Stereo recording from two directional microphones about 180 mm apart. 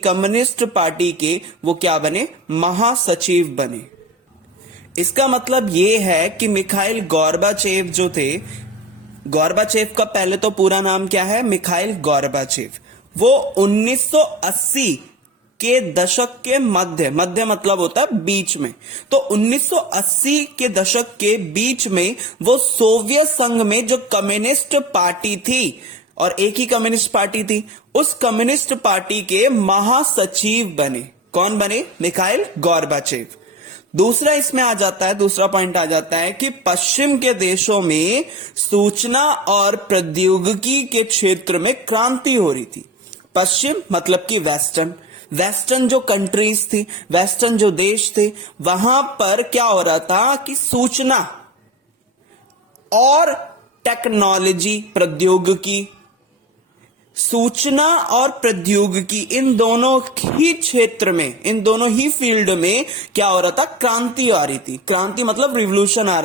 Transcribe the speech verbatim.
Communist party के वो क्या बने, महासचिव बने। इसका मतलब ये है कि मिखाइल गोर्बाचेव जो थे, गोर्बाचेव का पहले तो पूरा नाम क्या है, मिखाइल गोर्बाचेव, वो उन्नीस सौ अस्सी के दशक के मध्य, मध्य मतलब होता है बीच में, तो उन्नीस सौ अस्सी के दशक के बीच में वो सोवियत संघ में जो कम्युनिस्ट पार्टी थी, और एक ही कम्युनिस्ट पार्टी थी, उस कम्युनिस्ट पार्टी के महासचिव बने। कौन बने, मिखाइल गोर्बाचेव। दूसरा इसमें आ जाता है, दूसरा पॉइंट आ जाता है कि पश्चिम के देशों में सूचना और प्रौद्योगिकी के क्षेत्र में क्रांति हो रही थी। पश्चिम मतलब कि वेस्टर्न, वेस्टर्न जो कंट्रीज थी, वेस्टर्न जो देश थे, वहां पर क्या हो रहा था कि सूचना और टेक्नोलॉजी, प्रौद्योगिकी, सूचना और प्रौद्योगिकी, इन दोनों ही क्षेत्र में, इन दोनों ही फील्ड में क्या हो रहा था, क्रांति आ रही थी। क्रांति मतलब रिवॉल्यूशन आ रहा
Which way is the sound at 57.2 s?
40° right (ahead or behind).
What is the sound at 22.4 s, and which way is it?
A woman's voice, 30° right (ahead or behind).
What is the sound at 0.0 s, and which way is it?
Speech, 35° right (ahead or behind).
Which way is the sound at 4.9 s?
35° right (ahead or behind).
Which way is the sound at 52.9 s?
40° right (ahead or behind).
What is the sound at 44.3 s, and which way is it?
Speech, 25° right (ahead or behind).